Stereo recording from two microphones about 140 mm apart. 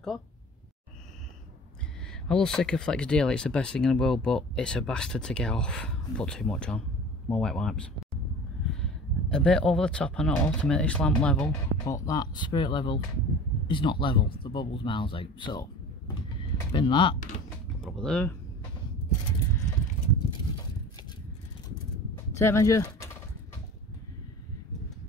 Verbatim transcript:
Go. I love Sikaflex Daily, it's the best thing in the world, but it's a bastard to get off. Put too much on. More wet wipes. A bit over the top, I know, to make this lamp level, but that spirit level is not level. The bubble's miles out. So, bin that, put over there. Tape measure.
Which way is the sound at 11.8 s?
25° left (ahead or behind).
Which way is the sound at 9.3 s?
10° left (ahead or behind).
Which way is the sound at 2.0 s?
5° left (ahead or behind).